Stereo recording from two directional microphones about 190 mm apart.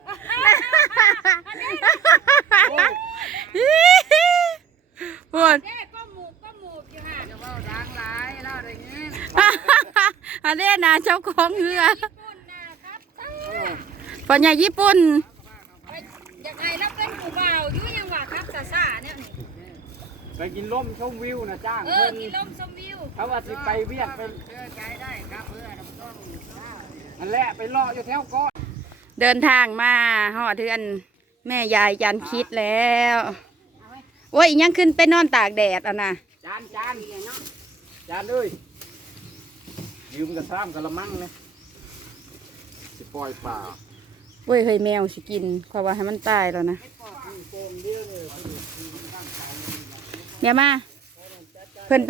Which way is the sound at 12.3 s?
50° right (ahead or behind).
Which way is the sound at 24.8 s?
Centre (ahead or behind).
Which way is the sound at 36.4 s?
15° right (ahead or behind).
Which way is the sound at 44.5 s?
20° right (ahead or behind).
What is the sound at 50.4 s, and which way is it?
Speech, 25° right (ahead or behind).